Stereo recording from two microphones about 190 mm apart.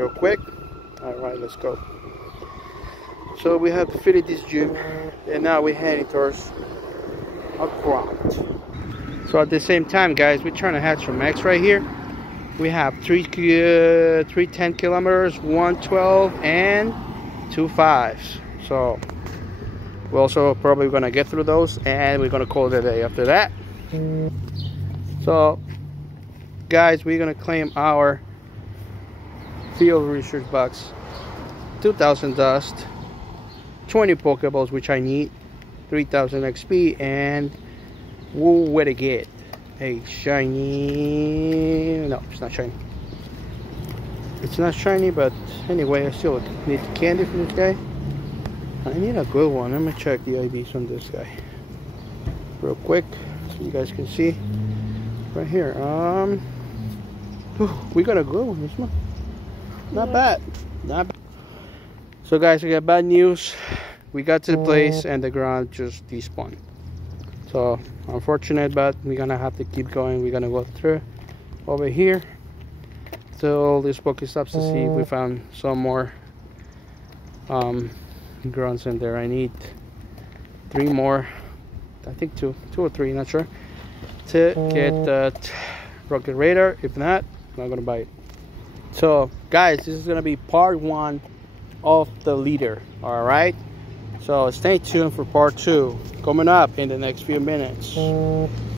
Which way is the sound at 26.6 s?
Centre (ahead or behind).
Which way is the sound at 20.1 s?
10° right (ahead or behind).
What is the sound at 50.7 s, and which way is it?
Speech, 25° right (ahead or behind).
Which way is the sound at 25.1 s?
10° right (ahead or behind).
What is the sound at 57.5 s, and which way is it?
Speech, 5° right (ahead or behind).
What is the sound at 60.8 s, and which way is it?
Speech, 30° right (ahead or behind).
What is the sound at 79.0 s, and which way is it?
Speech, 10° right (ahead or behind).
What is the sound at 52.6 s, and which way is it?
Speech, 10° right (ahead or behind).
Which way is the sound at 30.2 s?
15° left (ahead or behind).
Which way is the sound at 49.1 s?
5° right (ahead or behind).